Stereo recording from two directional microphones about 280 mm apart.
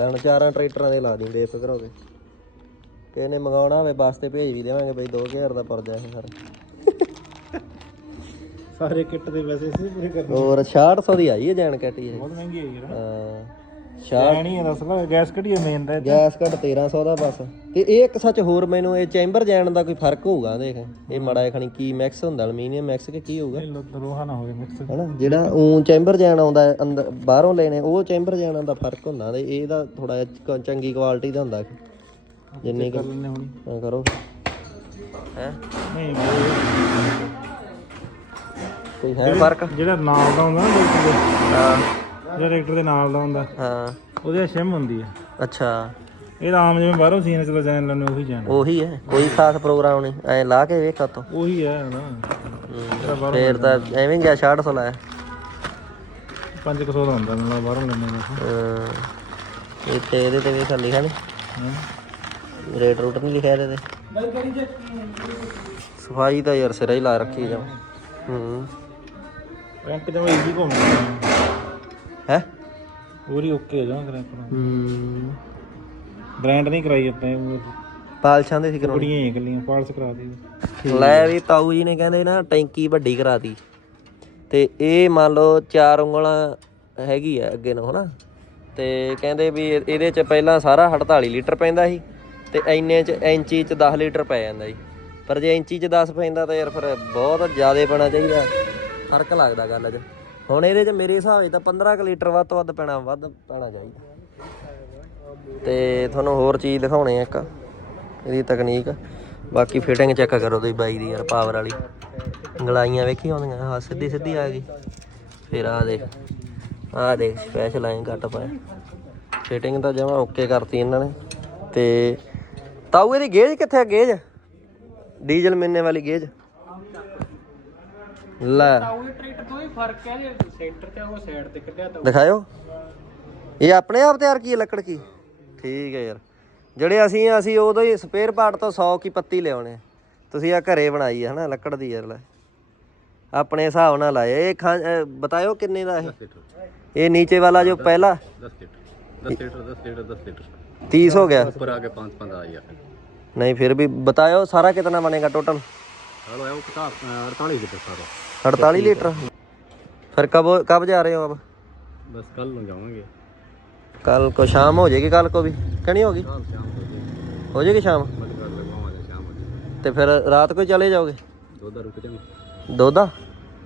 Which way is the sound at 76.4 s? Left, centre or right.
Right.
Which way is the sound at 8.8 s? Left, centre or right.
Centre.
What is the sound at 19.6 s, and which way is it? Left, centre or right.
A man's voice, left.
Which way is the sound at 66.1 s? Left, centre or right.
Centre.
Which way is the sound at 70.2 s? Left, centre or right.
Right.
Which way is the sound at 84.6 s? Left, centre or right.
Centre.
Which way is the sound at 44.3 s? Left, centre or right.
Centre.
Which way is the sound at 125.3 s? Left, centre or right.
Centre.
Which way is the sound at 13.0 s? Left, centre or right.
Left.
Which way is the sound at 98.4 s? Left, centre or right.
Right.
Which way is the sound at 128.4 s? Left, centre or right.
Centre.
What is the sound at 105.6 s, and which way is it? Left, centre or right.
Speech, centre.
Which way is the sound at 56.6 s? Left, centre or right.
Left.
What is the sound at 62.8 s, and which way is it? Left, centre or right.
Speech, right.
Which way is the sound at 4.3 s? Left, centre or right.
Centre.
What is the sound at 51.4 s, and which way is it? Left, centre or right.
A man's voice, centre.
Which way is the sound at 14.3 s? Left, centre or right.
Centre.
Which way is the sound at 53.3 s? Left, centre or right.
Centre.